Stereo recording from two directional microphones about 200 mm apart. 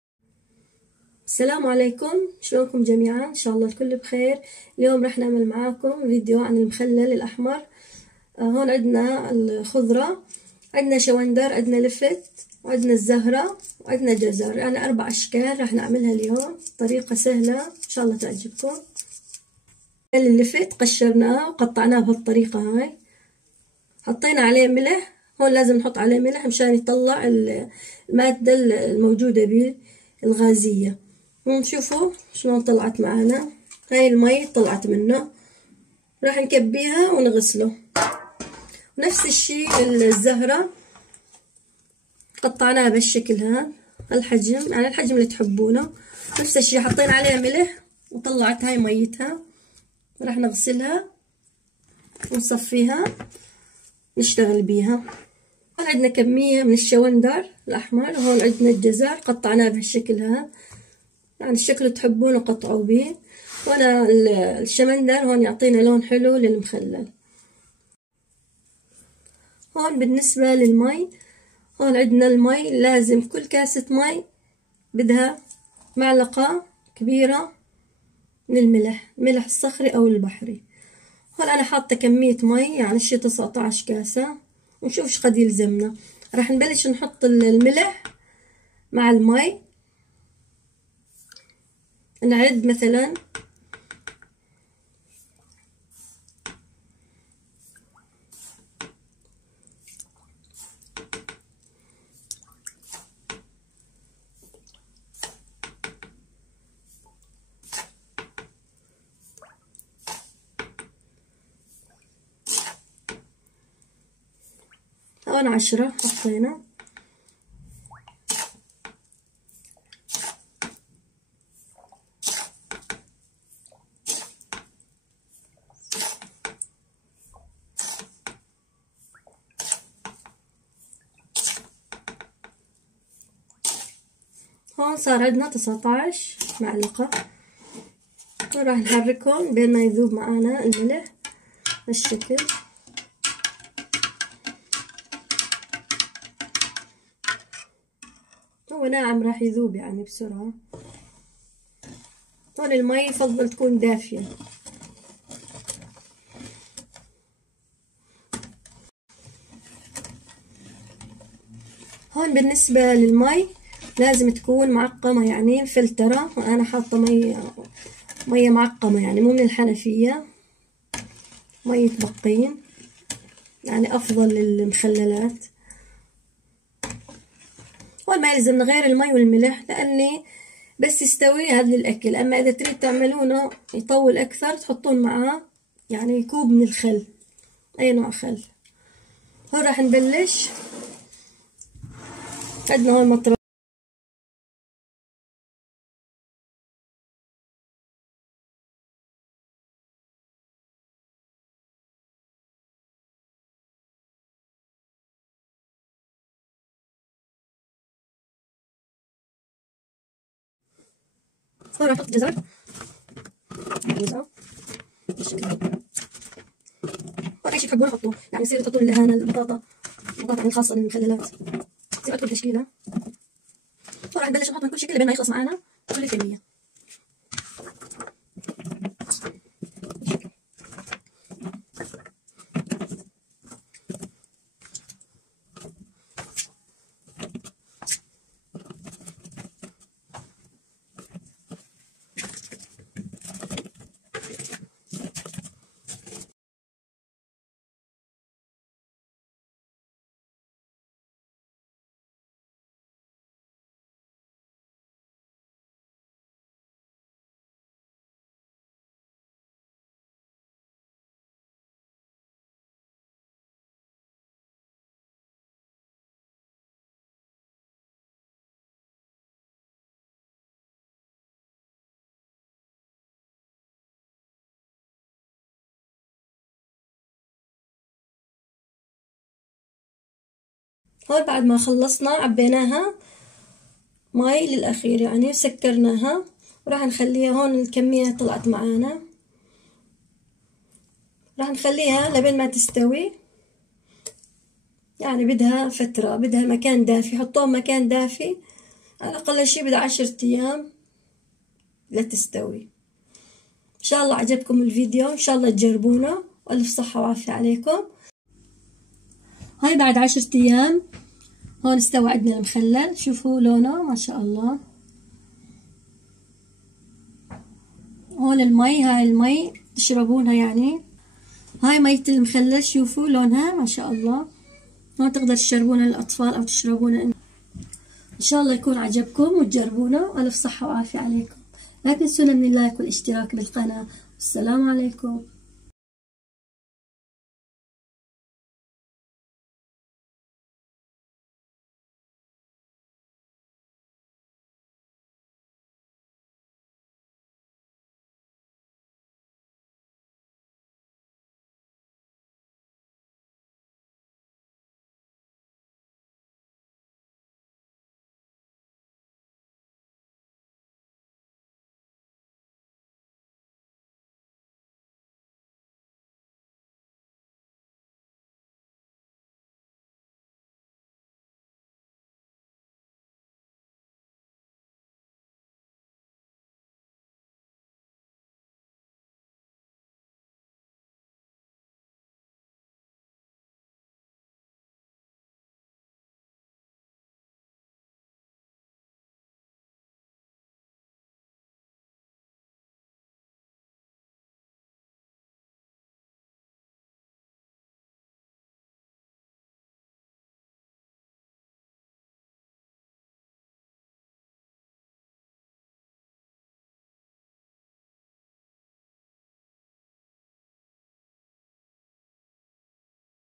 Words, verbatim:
السلام عليكم، شلونكم جميعا؟ ان شاء الله الكل بخير. اليوم راح نعمل معاكم فيديو عن المخلل الاحمر. آه هون عندنا الخضرة، عندنا شوندر، عندنا لفت، وعندنا الزهرة، وعندنا جزر، يعني اربع اشكال راح نعملها اليوم. طريقة سهلة ان شاء الله تعجبكم. اللفت قشرناه وقطعناه بهالطريقة هاي، حطينا عليه ملح. هون لازم نحط عليه ملح مشان يطلع المادة الموجودة به الغازية. نشوفوا شلون طلعت معانا. هاي المي طلعت منه، راح نكبيها ونغسله. نفس الشي الزهرة قطعناها بالشكل هذا، الحجم يعني الحجم اللي تحبونه. نفس الشي حطينا عليها ملح وطلعت هاي ميتها، راح نغسلها ونصفيها نشتغل بيها. هون عندنا كمية من الشوندر الأحمر، هون عندنا الجزر قطعناه بهالشكل هذا، يعني الشكل اللي تحبونه قطعوا به. وانا الشمندر هون يعطينا لون حلو للمخلل. هون بالنسبة للمي، هون عندنا المي لازم كل كاسة مي بدها معلقة كبيرة من الملح، الملح الصخري او البحري. هون انا حاطة كمية مي يعني شي تسعة عشر كاسة، ونشوف ايش قد يلزمنا. راح نبلش نحط الملح مع المي، نعد مثلا هون عشرة حطينا. هون صار عندنا تسعة عشر معلقة، وراح نحركهم بين ما يذوب معانا الملح بالشكل. هو ناعم راح يذوب يعني بسرعة. هون المي يفضل تكون دافية. هون بالنسبة للمي لازم تكون معقمة يعني مفلترة، وأنا حاطة مي مية معقمة يعني مو من الحنفية، مية بقين يعني أفضل للمخللات. هون ما يلزمنا غير المي والملح لأني بس يستوي هذا للأكل. أما إذا تريد تعملونه يطول أكثر تحطون معاه يعني كوب من الخل، أي نوع خل. هون راح نبلش. عندنا هون مطرح sonra dessert موزة بالشكل هذا. وأي شيء تحبون حطوه، يعني يصير تحطوا الهانة البطاطا البطاطا الخاصة للمخللات، تصير أكل تشكيلة. وراح نبلش نحط من كل شكل لبين ما يخلص معانا كل الكمية. هون بعد ما خلصنا عبيناها ماي للأخير، يعني سكرناها وراح نخليها. هون الكمية طلعت معانا، راح نخليها لبين ما تستوي، يعني بدها فترة، بدها مكان دافي. حطوها مكان دافي على أقل شي بدها عشرة أيام لتستوي. إن شاء الله عجبكم الفيديو، إن شاء الله تجربونه، وألف صحة وعافية عليكم. هاي بعد عشرة أيام هون استوى عندنا المخلل، شوفوا لونه ما شاء الله. هون المي، هاي المي تشربونها، يعني هاي مية المخلل، شوفوا لونها ما شاء الله. هون تقدر تشربونها للأطفال أو تشربونها. إن شاء الله يكون عجبكم وتجربونه، وألف صحة وعافية عليكم. لا تنسونا من اللايك والاشتراك بالقناة، والسلام عليكم.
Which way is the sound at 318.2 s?
30° right (ahead or behind).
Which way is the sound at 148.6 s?
40° right (ahead or behind).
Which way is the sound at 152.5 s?
40° right (ahead or behind).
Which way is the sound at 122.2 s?
20° right (ahead or behind).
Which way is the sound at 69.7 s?
45° right (ahead or behind).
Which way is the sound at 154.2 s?
Centre (ahead or behind).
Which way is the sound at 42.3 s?
45° right (ahead or behind).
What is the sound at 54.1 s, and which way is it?
Speech, 45° right (ahead or behind).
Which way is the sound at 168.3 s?
40° right (ahead or behind).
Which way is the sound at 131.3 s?
20° right (ahead or behind).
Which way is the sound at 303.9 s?
30° left (ahead or behind).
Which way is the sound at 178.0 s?
35° right (ahead or behind).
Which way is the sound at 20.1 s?
50° right (ahead or behind).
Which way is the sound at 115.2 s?
40° right (ahead or behind).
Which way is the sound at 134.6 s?
40° right (ahead or behind).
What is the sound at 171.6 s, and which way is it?
Speech, 40° right (ahead or behind).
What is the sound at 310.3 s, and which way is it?
Speech, 25° right (ahead or behind).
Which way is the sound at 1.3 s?
45° right (ahead or behind).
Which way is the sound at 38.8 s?
50° right (ahead or behind).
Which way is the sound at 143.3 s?
20° left (ahead or behind).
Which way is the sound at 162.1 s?
40° right (ahead or behind).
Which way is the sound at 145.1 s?
20° left (ahead or behind).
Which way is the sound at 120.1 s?
15° right (ahead or behind).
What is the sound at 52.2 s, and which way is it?
Speech, 45° right (ahead or behind).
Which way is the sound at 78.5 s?
40° right (ahead or behind).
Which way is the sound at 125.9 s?
20° right (ahead or behind).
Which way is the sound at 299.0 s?
30° left (ahead or behind).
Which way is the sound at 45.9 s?
50° right (ahead or behind).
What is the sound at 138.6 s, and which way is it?
Speech, 45° right (ahead or behind).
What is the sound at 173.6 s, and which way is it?
Speech, 40° right (ahead or behind).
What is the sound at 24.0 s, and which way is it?
A woman's voice, 50° right (ahead or behind).